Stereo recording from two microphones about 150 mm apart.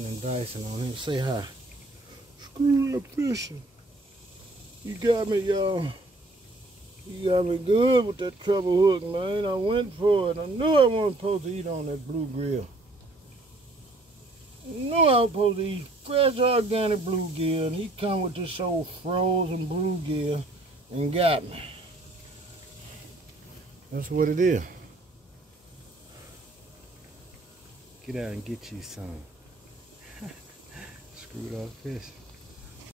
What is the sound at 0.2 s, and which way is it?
Speech, 45° right (ahead or behind).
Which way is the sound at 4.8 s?
25° right (ahead or behind).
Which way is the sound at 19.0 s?
45° right (ahead or behind).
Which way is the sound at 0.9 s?
30° right (ahead or behind).